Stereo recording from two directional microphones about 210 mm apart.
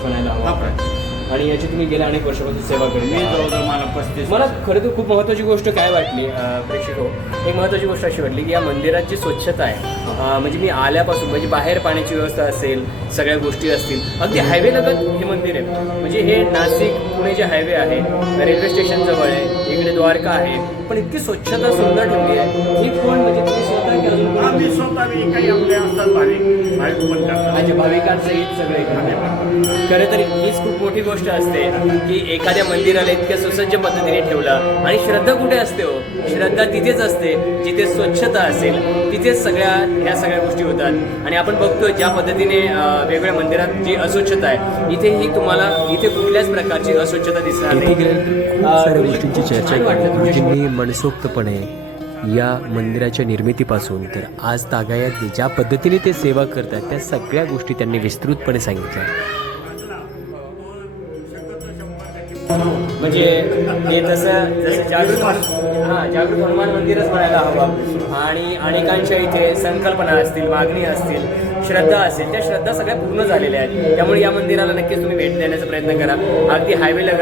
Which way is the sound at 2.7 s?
Centre (ahead or behind).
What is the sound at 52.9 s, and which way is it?
Speech, 20° right (ahead or behind).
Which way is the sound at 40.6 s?
Centre (ahead or behind).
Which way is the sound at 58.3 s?
30° right (ahead or behind).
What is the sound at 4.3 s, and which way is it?
Speech, 30° right (ahead or behind).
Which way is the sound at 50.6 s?
15° right (ahead or behind).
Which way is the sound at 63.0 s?
25° right (ahead or behind).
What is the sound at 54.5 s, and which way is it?
Speech, 20° right (ahead or behind).